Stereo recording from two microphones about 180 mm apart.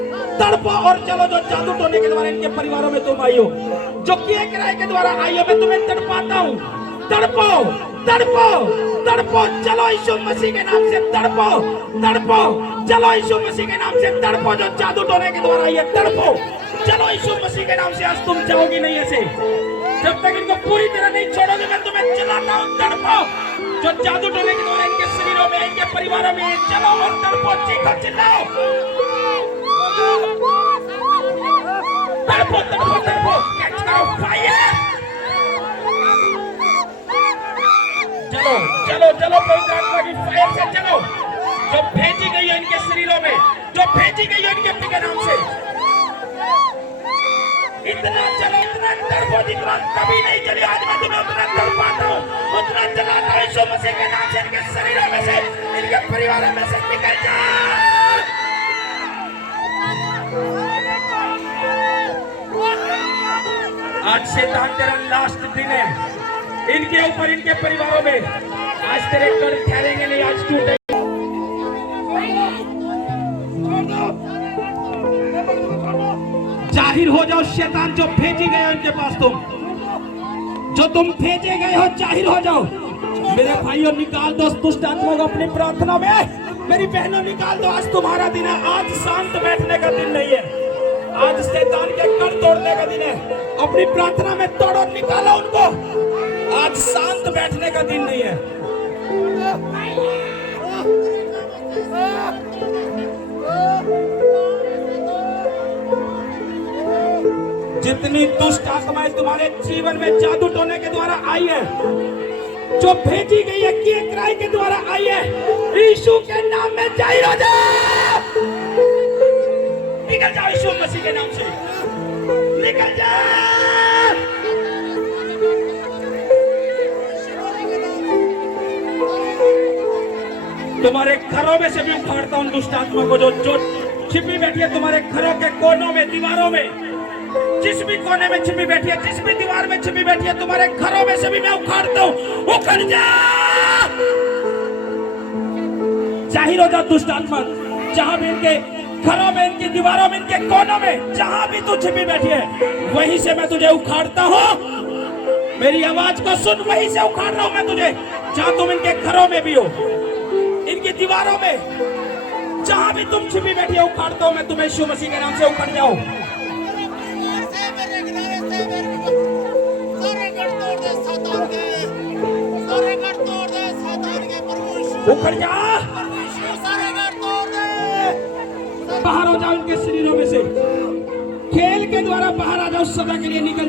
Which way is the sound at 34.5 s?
60° left (ahead or behind).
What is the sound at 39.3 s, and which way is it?
Speech, 15° right (ahead or behind).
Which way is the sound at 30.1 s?
5° left (ahead or behind).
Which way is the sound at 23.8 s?
35° left (ahead or behind).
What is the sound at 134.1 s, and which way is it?
Music, 30° left (ahead or behind).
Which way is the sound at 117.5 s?
35° left (ahead or behind).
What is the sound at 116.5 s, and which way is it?
Music, 30° left (ahead or behind).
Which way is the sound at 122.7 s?
20° left (ahead or behind).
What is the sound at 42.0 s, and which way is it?
A man's voice, 80° right.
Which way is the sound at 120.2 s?
20° left (ahead or behind).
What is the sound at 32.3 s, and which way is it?
Speech, 35° left (ahead or behind).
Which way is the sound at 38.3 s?
30° right (ahead or behind).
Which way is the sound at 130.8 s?
35° left (ahead or behind).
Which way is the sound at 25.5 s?
35° left (ahead or behind).